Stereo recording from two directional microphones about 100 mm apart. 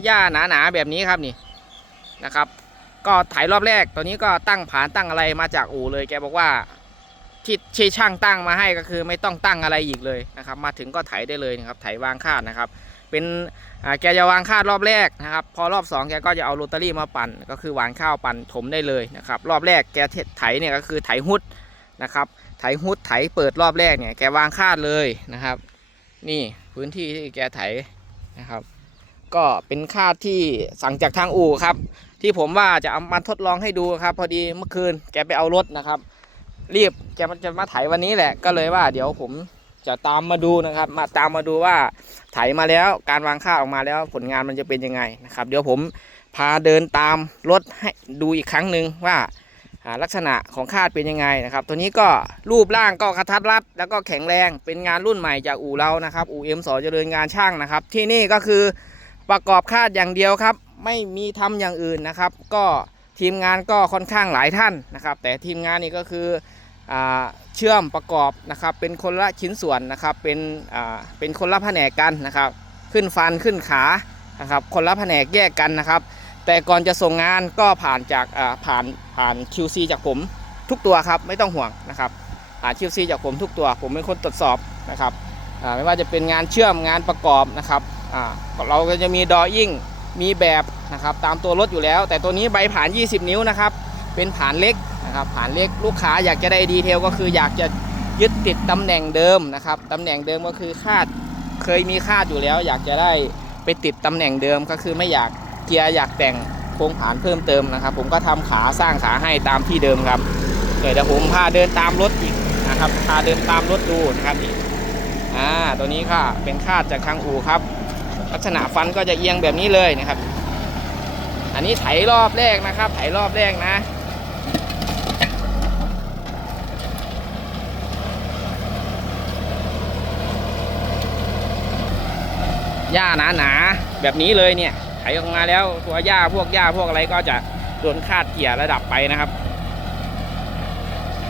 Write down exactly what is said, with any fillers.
หญ้าหนาๆแบบนี้ครับนี่นะครับก็ถ่ายรอบแรกตัวนี้ก็ตั้งผานตั้งอะไรมาจากอู่เลยแกบอกว่าที่ที่ช่างตั้งมาให้ก็คือไม่ต้องตั้งอะไรอีกเลยนะครับมาถึงก็ไถได้เลยนะครับไถวางคาดนะครับเป็นแกจะวางคาดรอบแรกนะครับพอรอบสองแกก็จะเอาโรตารี่มาปั่นก็คือหวานข้าวปั่นถมได้เลยนะครับรอบแรกแกไถเนี่ยก็คือไถฮุดนะครับไถฮุดไถเปิดรอบแรกเนี่ยแกวางคาดเลยนะครับนี่พื้นที่ที่แกไถนะครับก็เป็นคาดที่สั่งจากทางอู่ครับที่ผมว่าจะเอามาทดลองให้ดูครับพอดีเมื่อคืนแกไปเอารถนะครับรีบแกมันจะมาไถวันนี้แหละก็เลยว่าเดี๋ยวผมจะตามมาดูนะครับมาตามมาดูว่าไถมาแล้วการวางค่าออกมาแล้วผลงานมันจะเป็นยังไงนะครับเดี๋ยวผมพาเดินตามรถให้ดูอีกครั้งหนึ่งว่าลักษณะของคาดเป็นยังไงนะครับตัวนี้ก็รูปร่างก็กระทัดรัดแล้วก็แข็งแรงเป็นงานรุ่นใหม่จากอู่เรานะครับอู่เอ็มสอเจริญงานช่างนะครับที่นี่ก็คือประกอบคาดอย่างเดียวครับไม่มีทำอย่างอื่นนะครับก็ทีมงานก็ค่อนข้างหลายท่านนะครับแต่ทีมงานนี่ก็คือเชื่อมประกอบนะครับเป็นคนละชิ้นส่วนนะครับเป็นเป็นคนละแผนกกันนะครับขึ้นฟันขึ้นขานะครับคนละแผนกแยกกันนะครับแต่ก่อนจะส่งงานก็ผ่านจากผ่านผ่าน คิว ซี จากผมทุกตัวครับไม่ต้องห่วงนะครับผ่าน คิว ซี จากผมทุกตัวผมเป็นคนตรวจสอบนะครับไม่ว่าจะเป็นงานเชื่อมงานประกอบนะครับเราก็จะมีดอยิ่งมีแบบนะครับตามตัวรถอยู่แล้วแต่ตัวนี้ใบผ่านยี่สิบนิ้วนะครับเป็นผ่านเล็กนะครับผ่านเล็กลูกค้าอยากจะได้ดีเทลก็คืออยากจะยึดติดตำแหน่งเดิมนะครับตำแหน่งเดิมก็คือคาดเคยมีคาดอยู่แล้วอยากจะได้ไปติดตำแหน่งเดิมก็คือไม่อยากเกียร์อยากแต่งโครงผ่านเพิ่มเติมนะครับผมก็ทำขาสร้างขาให้ตามที่เดิมครับเดี๋ยวผมพาเดินตามรถอีกนะครับพาเดินตามรถดูนะครับนี่อ่าตัวนี้ค่ะเป็นคาดจากทางอู่ครับลักษณะฟันก็จะเอียงแบบนี้เลยนะครับอันนี้ไถรอบแรกนะครับไถรอบแรกนะหญ้าหนาๆแบบนี้เลยเนี่ยไถออกมาแล้วตัวหญ้าพวกหญ้าพวกอะไรก็จะโดนคาดเกี่ยระดับไปนะครับ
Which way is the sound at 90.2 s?
40° left (ahead or behind).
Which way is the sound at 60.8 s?
50° left (ahead or behind).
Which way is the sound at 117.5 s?
20° left (ahead or behind).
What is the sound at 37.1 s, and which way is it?
Speech, 40° left (ahead or behind).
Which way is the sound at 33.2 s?
30° left (ahead or behind).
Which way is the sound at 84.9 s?
40° left (ahead or behind).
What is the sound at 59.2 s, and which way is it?
Speech, 15° left (ahead or behind).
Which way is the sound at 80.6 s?
25° left (ahead or behind).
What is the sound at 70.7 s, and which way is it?
Speech, 35° left (ahead or behind).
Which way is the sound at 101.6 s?
35° left (ahead or behind).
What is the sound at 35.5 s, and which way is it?
Speech, 50° left (ahead or behind).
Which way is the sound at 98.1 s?
25° left (ahead or behind).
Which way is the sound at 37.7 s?
35° left (ahead or behind).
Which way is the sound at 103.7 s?
25° left (ahead or behind).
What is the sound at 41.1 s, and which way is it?
Speech, 25° left (ahead or behind).